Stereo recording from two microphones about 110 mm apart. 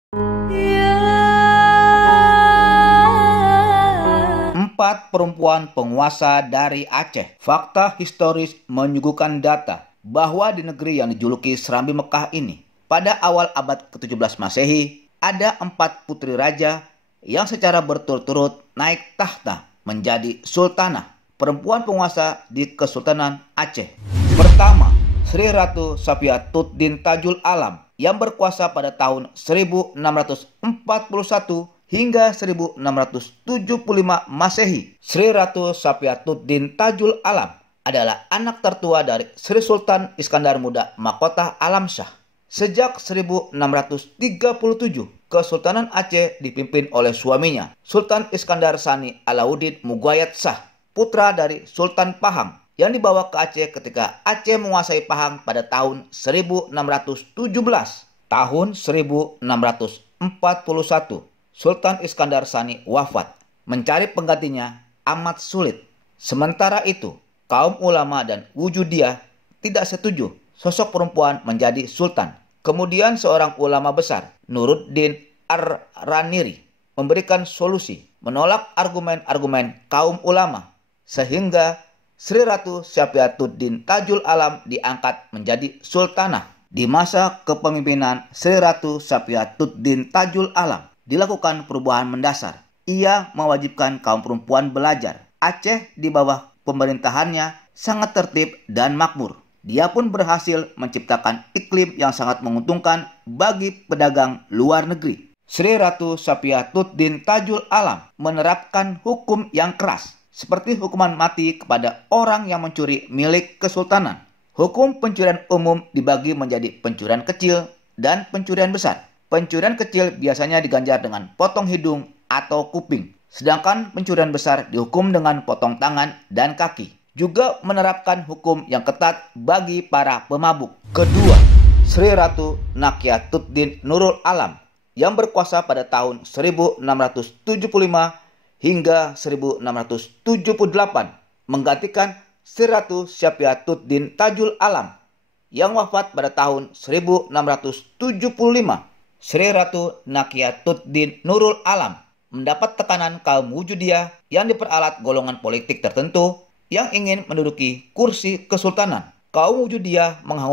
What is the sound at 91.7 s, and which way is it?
Speech, 35° left (ahead or behind).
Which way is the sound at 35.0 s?
50° left (ahead or behind).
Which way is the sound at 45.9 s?
45° left (ahead or behind).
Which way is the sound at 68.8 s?
45° left (ahead or behind).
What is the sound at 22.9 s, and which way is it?
Speech, 40° left (ahead or behind).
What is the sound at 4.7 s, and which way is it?
A man's voice, 50° left (ahead or behind).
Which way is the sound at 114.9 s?
40° left (ahead or behind).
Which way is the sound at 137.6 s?
40° left (ahead or behind).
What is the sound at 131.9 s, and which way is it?
Speech, 40° left (ahead or behind).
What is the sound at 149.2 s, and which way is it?
Speech, 65° left (ahead or behind).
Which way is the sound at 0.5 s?
Centre (ahead or behind).